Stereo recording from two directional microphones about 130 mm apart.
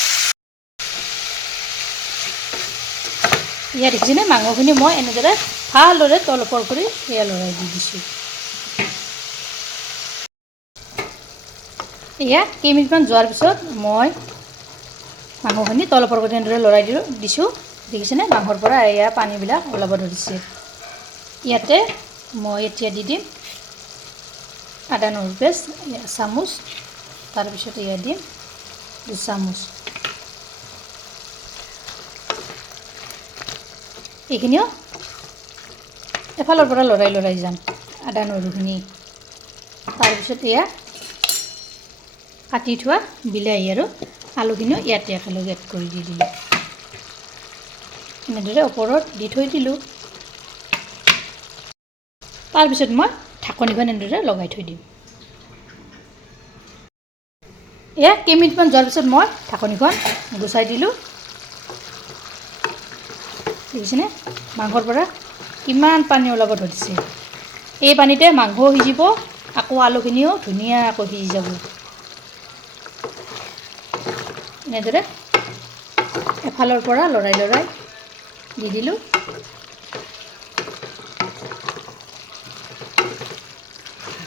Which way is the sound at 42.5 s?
10° right (ahead or behind).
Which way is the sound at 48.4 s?
15° right (ahead or behind).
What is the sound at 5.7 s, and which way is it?
Stir, 15° right (ahead or behind).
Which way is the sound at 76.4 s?
20° right (ahead or behind).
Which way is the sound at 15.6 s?
15° right (ahead or behind).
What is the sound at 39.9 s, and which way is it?
Speech, 20° right (ahead or behind).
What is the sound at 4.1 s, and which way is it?
Stir, 15° right (ahead or behind).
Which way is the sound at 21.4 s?
35° right (ahead or behind).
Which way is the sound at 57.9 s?
10° right (ahead or behind).